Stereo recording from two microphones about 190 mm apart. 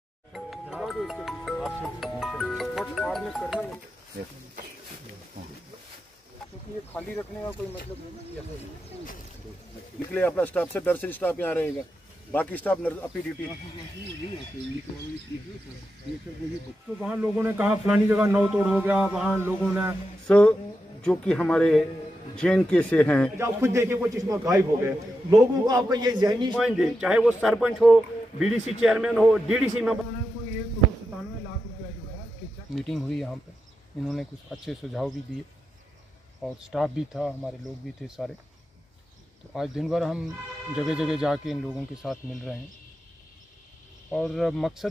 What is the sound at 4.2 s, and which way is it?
Speech, 60° right (ahead or behind).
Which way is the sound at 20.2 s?
5° left (ahead or behind).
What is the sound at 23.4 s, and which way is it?
A man's voice, 15° right (ahead or behind).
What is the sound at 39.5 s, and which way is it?
A man's voice, centre (ahead or behind).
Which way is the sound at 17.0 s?
10° right (ahead or behind).